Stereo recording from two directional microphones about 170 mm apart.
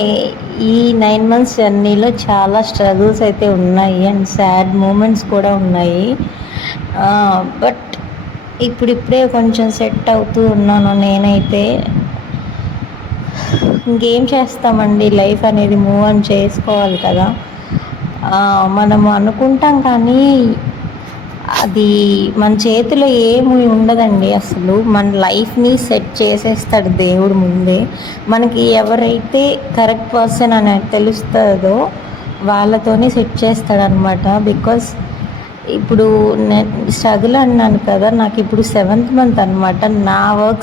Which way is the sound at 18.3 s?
25° left (ahead or behind).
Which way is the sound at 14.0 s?
25° left (ahead or behind).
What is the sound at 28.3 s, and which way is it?
A woman's voice, 20° left (ahead or behind).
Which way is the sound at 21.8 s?
25° left (ahead or behind).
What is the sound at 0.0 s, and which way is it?
A woman's voice, 25° left (ahead or behind).